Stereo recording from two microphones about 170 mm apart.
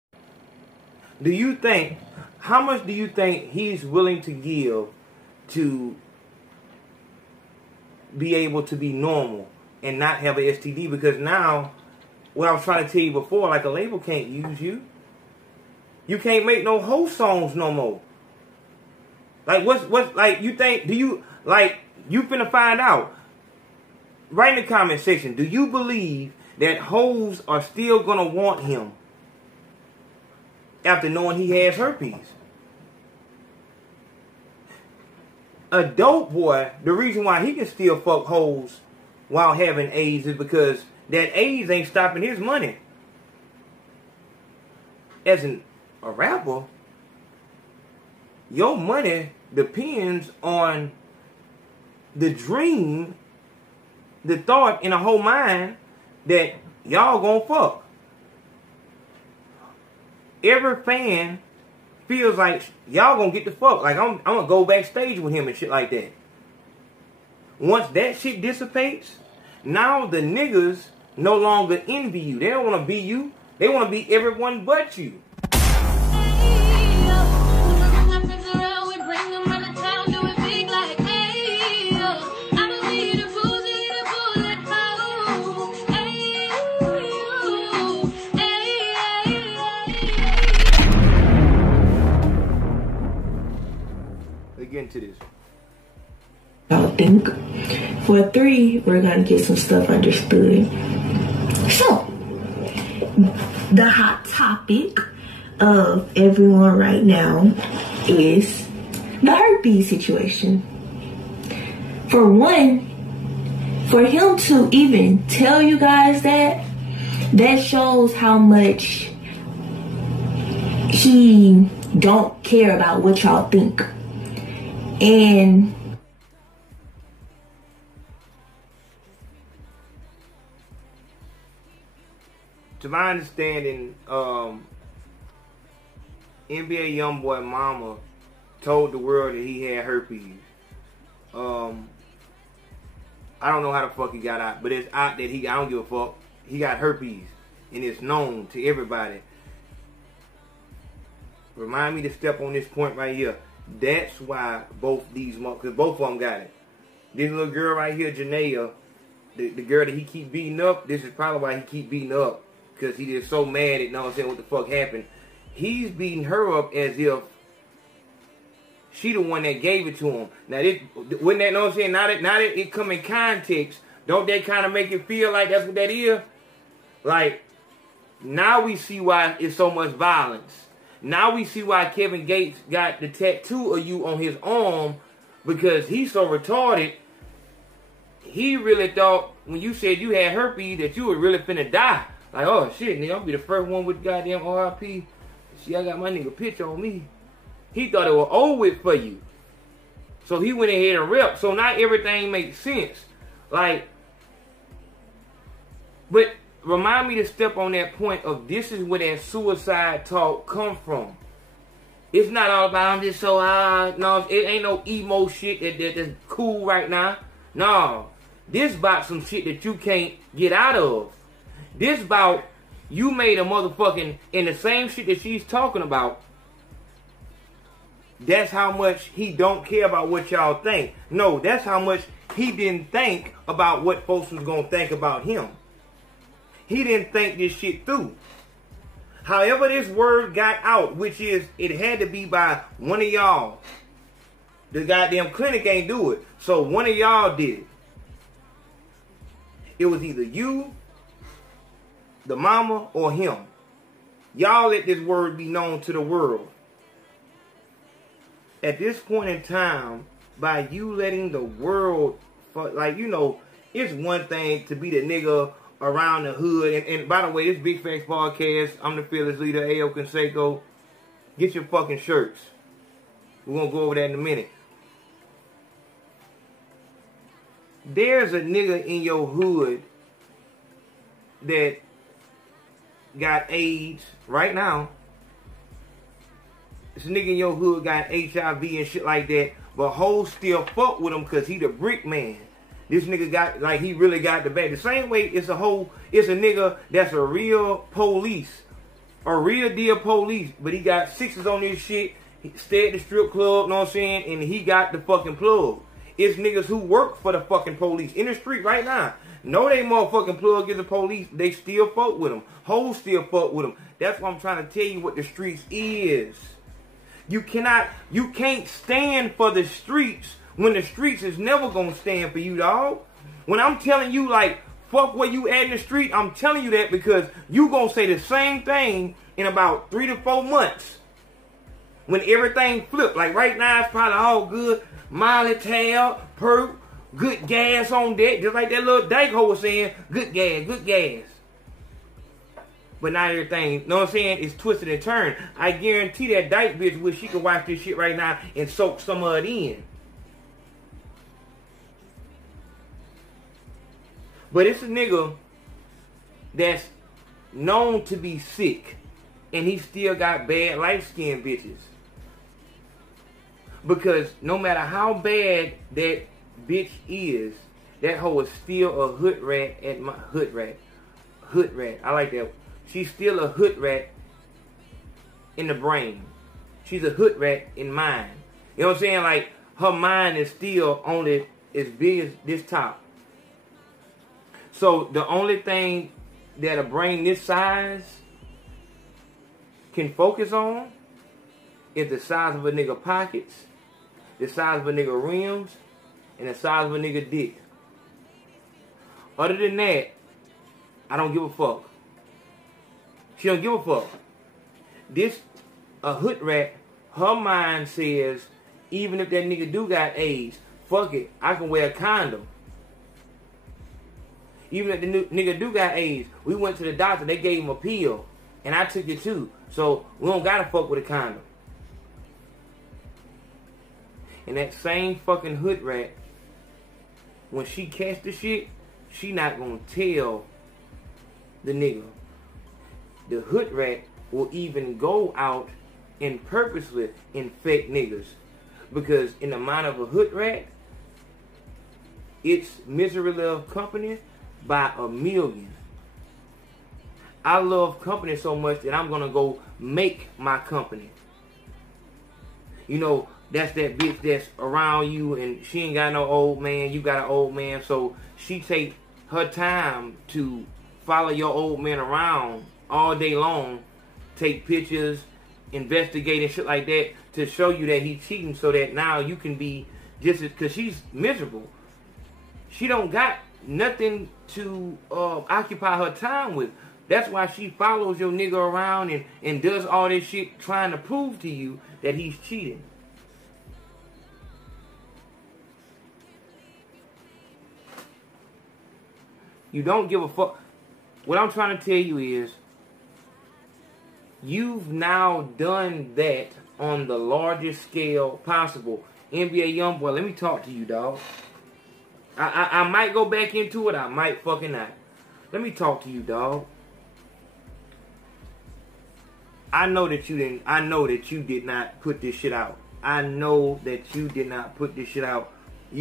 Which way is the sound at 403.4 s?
10° right (ahead or behind).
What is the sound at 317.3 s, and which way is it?
A man's voice, 10° right (ahead or behind).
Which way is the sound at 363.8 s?
10° right (ahead or behind).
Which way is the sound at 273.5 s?
10° right (ahead or behind).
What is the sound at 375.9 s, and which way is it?
A man's voice, 15° right (ahead or behind).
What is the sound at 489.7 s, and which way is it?
A man's voice, 10° right (ahead or behind).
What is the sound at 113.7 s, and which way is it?
A woman's voice, 50° right (ahead or behind).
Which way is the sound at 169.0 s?
5° right (ahead or behind).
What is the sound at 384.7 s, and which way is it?
A man's voice, 10° right (ahead or behind).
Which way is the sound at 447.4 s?
10° right (ahead or behind).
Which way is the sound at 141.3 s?
5° right (ahead or behind).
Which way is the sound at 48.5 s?
15° right (ahead or behind).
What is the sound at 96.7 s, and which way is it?
Speech, 50° right (ahead or behind).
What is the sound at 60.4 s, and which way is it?
Speech, 10° right (ahead or behind).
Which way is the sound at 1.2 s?
10° right (ahead or behind).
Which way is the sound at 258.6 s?
5° right (ahead or behind).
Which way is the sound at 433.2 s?
15° right (ahead or behind).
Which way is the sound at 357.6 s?
15° right (ahead or behind).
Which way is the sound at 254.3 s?
10° right (ahead or behind).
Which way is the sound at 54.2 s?
15° right (ahead or behind).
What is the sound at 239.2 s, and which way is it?
Speech, 10° right (ahead or behind).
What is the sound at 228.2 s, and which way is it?
A man's voice, 10° right (ahead or behind).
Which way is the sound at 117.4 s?
50° right (ahead or behind).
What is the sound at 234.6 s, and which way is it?
Speech, 10° right (ahead or behind).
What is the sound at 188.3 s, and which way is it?
Speech, 10° right (ahead or behind).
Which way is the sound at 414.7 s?
10° right (ahead or behind).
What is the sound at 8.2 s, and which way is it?
A man's voice, 15° right (ahead or behind).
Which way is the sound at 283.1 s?
10° right (ahead or behind).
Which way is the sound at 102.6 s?
50° right (ahead or behind).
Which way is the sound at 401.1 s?
10° right (ahead or behind).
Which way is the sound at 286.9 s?
10° right (ahead or behind).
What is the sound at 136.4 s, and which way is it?
Speech, 5° right (ahead or behind).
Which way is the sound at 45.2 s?
10° right (ahead or behind).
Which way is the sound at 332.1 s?
10° right (ahead or behind).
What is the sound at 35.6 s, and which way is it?
A man's voice, 10° right (ahead or behind).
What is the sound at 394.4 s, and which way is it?
A man's voice, 10° right (ahead or behind).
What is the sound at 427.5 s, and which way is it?
Speech, 10° right (ahead or behind).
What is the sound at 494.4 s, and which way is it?
A man's voice, 10° right (ahead or behind).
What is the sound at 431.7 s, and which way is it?
Speech, 10° right (ahead or behind).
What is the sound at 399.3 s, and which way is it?
A man's voice, 10° right (ahead or behind).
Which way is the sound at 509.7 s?
10° right (ahead or behind).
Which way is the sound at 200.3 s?
10° right (ahead or behind).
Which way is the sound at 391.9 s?
10° right (ahead or behind).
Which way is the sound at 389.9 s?
15° right (ahead or behind).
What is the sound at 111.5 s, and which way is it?
Music, 50° right (ahead or behind).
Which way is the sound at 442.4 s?
15° right (ahead or behind).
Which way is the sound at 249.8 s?
10° right (ahead or behind).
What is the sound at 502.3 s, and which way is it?
A man's voice, 10° right (ahead or behind).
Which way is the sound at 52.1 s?
15° right (ahead or behind).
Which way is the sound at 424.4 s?
10° right (ahead or behind).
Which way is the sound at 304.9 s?
10° right (ahead or behind).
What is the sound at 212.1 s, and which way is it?
A man's voice, 10° right (ahead or behind).